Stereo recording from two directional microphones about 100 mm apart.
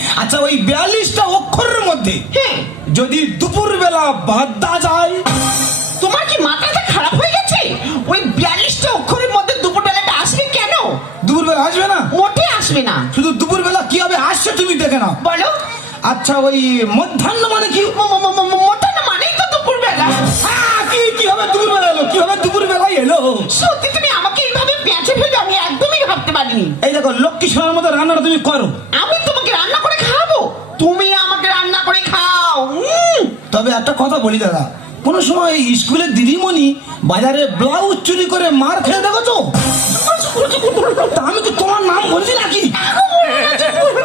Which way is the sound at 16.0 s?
20° left (ahead or behind).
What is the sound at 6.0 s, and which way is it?
Chuckle, 15° left (ahead or behind).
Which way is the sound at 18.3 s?
15° left (ahead or behind).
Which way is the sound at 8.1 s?
15° left (ahead or behind).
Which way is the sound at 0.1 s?
15° left (ahead or behind).